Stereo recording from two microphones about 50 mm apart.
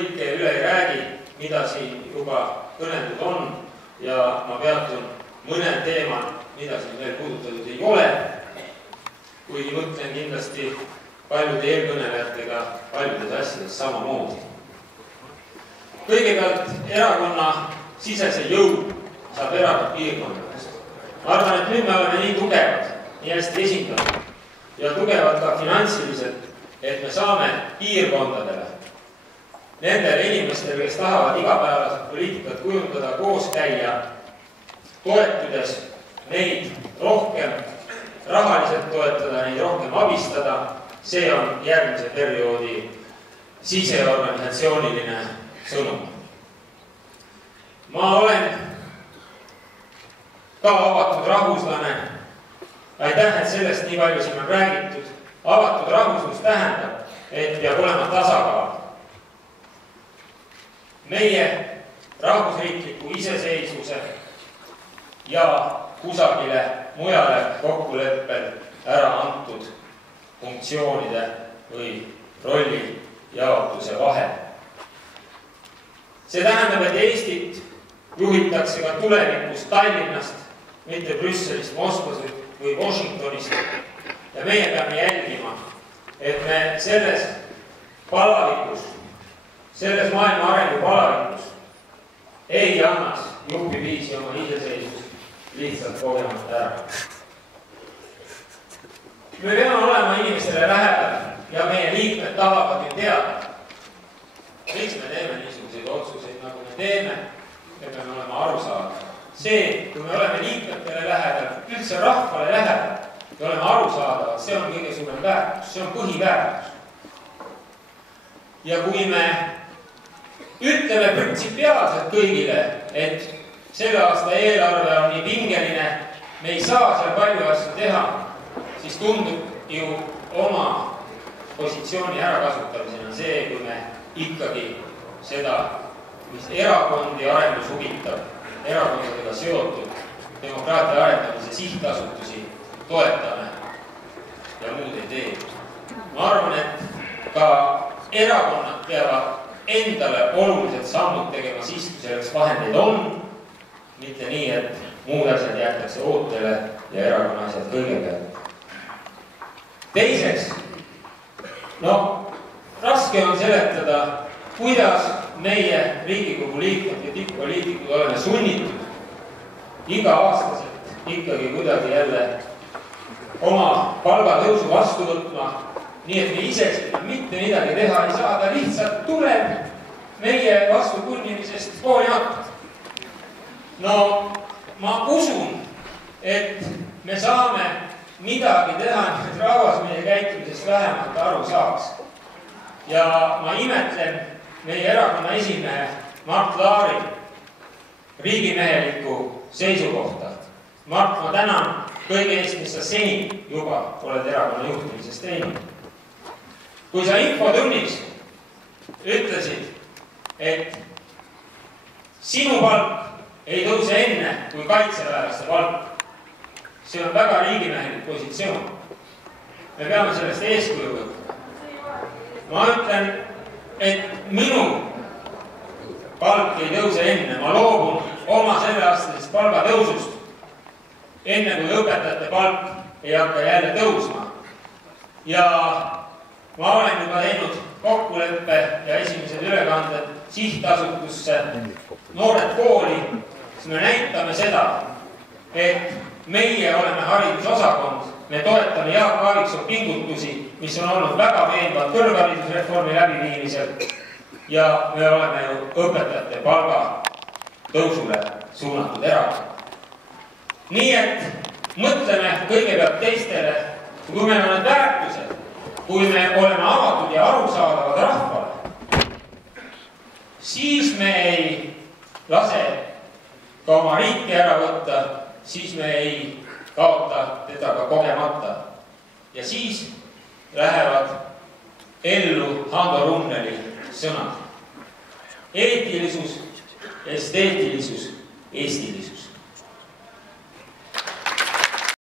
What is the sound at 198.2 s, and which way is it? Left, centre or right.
A man's voice, centre.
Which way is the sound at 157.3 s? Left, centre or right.
Centre.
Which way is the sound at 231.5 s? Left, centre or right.
Centre.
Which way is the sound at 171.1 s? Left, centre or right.
Left.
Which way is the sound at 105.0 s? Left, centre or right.
Centre.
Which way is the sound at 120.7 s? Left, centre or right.
Centre.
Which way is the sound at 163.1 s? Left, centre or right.
Centre.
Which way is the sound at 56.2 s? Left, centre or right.
Centre.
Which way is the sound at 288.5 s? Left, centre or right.
Left.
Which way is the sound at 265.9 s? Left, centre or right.
Centre.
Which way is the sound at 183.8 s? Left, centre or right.
Centre.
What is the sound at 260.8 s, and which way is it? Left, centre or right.
A man's voice, centre.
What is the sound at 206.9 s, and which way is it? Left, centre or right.
A man's voice, centre.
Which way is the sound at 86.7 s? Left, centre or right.
Centre.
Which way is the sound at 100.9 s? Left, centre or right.
Centre.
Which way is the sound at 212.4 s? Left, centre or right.
Centre.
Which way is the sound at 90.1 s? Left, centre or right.
Centre.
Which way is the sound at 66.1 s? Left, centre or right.
Centre.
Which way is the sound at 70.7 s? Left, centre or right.
Centre.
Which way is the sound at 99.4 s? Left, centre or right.
Left.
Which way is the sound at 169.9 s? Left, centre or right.
Centre.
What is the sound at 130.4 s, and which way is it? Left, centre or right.
Speech, centre.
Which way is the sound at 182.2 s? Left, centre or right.
Centre.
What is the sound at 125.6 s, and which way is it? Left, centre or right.
Speech, centre.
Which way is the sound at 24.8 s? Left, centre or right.
Centre.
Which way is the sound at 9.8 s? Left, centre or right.
Centre.